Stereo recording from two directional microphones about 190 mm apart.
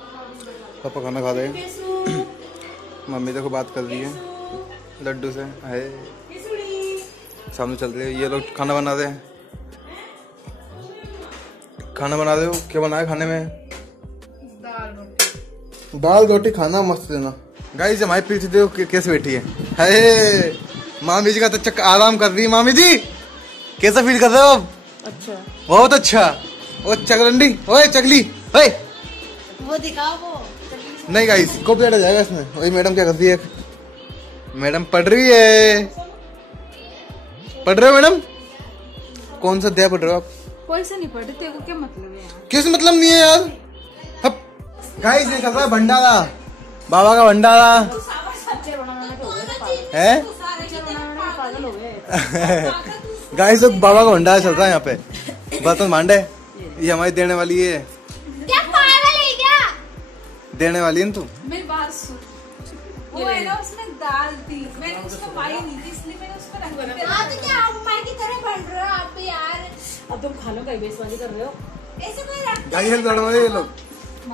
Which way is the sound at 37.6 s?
Centre (ahead or behind).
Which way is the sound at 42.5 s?
Centre (ahead or behind).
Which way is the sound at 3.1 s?
5° right (ahead or behind).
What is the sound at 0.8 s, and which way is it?
Speech, 5° right (ahead or behind).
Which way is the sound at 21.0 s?
Centre (ahead or behind).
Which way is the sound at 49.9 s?
Centre (ahead or behind).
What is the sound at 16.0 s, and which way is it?
Speech, 25° right (ahead or behind).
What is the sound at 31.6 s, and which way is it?
A man's voice, 25° left (ahead or behind).